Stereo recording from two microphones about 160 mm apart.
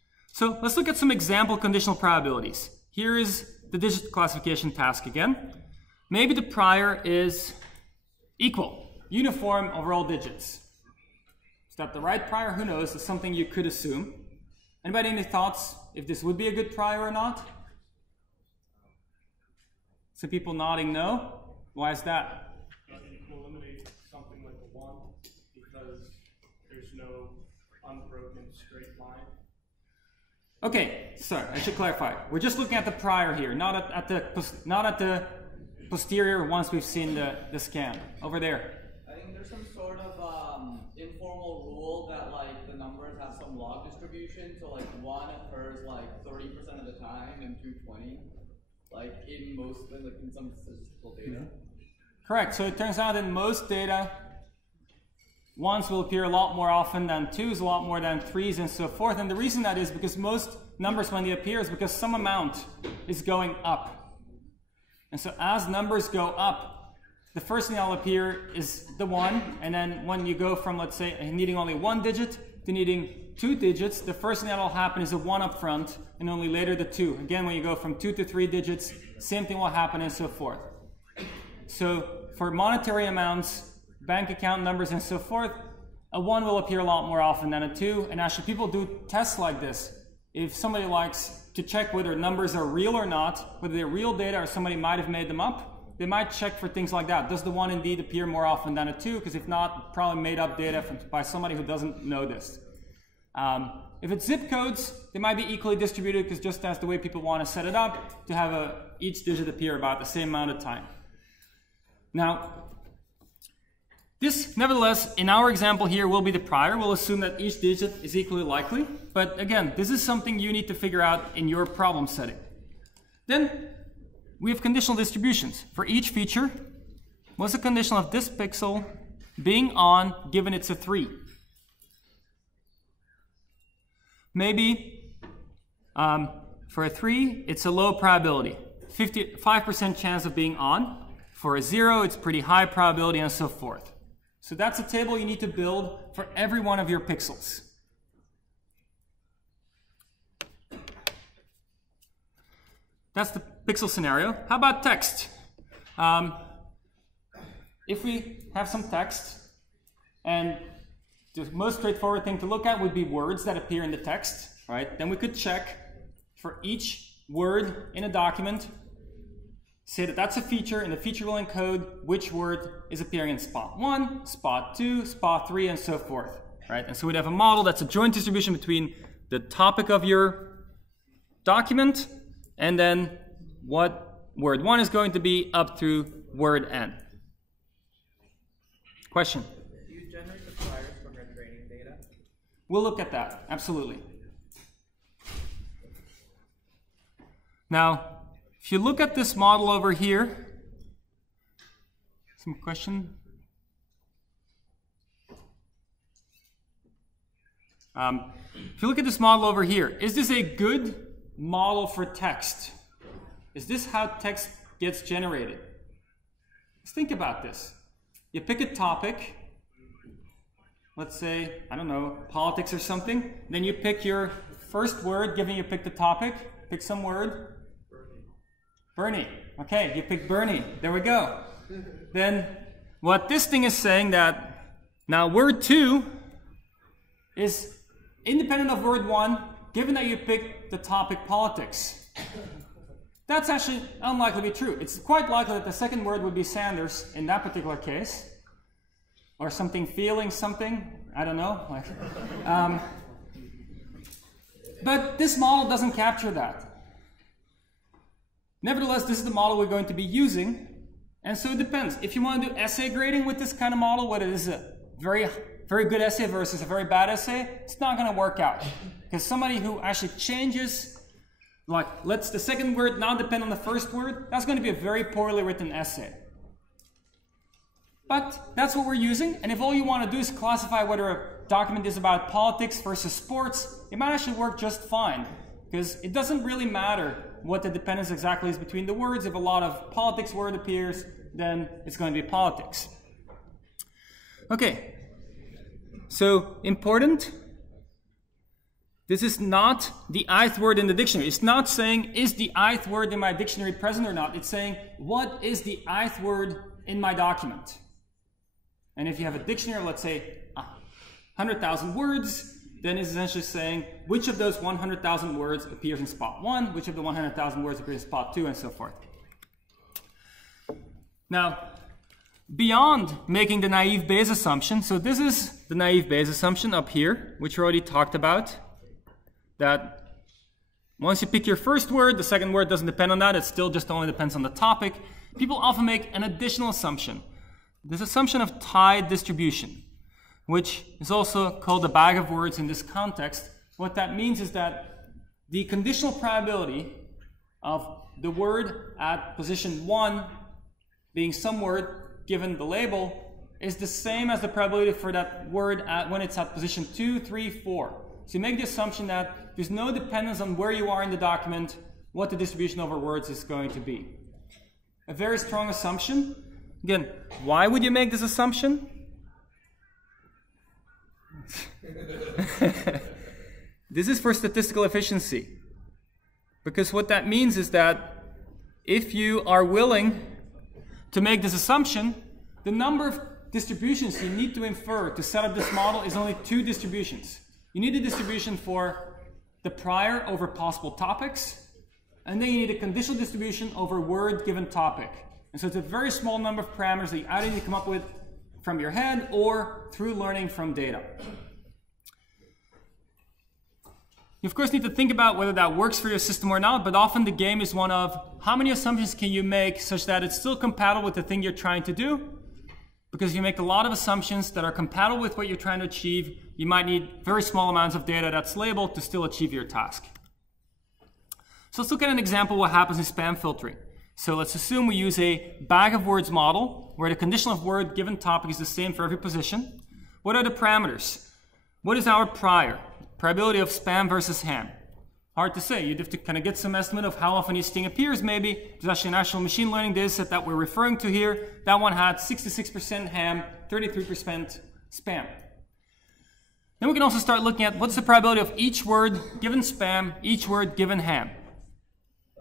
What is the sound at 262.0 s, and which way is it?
Speech, 5° left (ahead or behind).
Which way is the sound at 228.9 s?
15° left (ahead or behind).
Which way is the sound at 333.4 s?
5° left (ahead or behind).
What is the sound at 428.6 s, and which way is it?
A man's voice, 5° left (ahead or behind).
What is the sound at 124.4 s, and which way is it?
Speech, 10° left (ahead or behind).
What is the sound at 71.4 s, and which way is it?
A man's voice, 10° left (ahead or behind).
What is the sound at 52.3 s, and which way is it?
A man's voice, 10° left (ahead or behind).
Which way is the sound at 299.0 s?
5° left (ahead or behind).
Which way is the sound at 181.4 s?
5° left (ahead or behind).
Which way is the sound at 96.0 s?
10° left (ahead or behind).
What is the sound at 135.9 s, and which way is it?
A man's voice, 10° left (ahead or behind).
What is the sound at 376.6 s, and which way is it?
Speech, 5° right (ahead or behind).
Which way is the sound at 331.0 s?
10° left (ahead or behind).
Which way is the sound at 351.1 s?
5° left (ahead or behind).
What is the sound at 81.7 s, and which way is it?
A man's voice, 10° left (ahead or behind).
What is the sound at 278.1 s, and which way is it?
A woman's voice, 15° left (ahead or behind).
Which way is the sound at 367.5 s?
5° right (ahead or behind).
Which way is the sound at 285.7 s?
5° left (ahead or behind).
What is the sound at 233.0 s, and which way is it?
A man's voice, centre (ahead or behind).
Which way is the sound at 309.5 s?
15° left (ahead or behind).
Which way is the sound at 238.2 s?
15° left (ahead or behind).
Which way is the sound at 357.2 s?
5° left (ahead or behind).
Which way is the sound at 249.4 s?
20° left (ahead or behind).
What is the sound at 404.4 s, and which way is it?
A man's voice, 5° left (ahead or behind).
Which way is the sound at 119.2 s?
10° left (ahead or behind).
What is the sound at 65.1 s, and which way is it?
A man's voice, 10° left (ahead or behind).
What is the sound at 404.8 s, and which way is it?
A man's voice, 5° left (ahead or behind).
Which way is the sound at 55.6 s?
10° left (ahead or behind).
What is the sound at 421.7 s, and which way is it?
A man's voice, 10° left (ahead or behind).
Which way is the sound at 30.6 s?
15° left (ahead or behind).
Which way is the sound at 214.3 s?
5° left (ahead or behind).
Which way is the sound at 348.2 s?
5° left (ahead or behind).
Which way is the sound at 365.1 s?
10° left (ahead or behind).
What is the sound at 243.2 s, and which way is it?
Speech, 15° left (ahead or behind).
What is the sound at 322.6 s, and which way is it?
A man's voice, centre (ahead or behind).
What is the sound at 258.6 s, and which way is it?
Speech, 20° left (ahead or behind).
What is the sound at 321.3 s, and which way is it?
A man's voice, 10° left (ahead or behind).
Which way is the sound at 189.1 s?
5° left (ahead or behind).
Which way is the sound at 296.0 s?
10° left (ahead or behind).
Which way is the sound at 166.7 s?
5° left (ahead or behind).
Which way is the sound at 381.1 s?
5° left (ahead or behind).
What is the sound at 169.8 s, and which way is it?
Speech, 5° left (ahead or behind).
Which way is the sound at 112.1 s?
10° left (ahead or behind).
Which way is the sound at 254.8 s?
20° left (ahead or behind).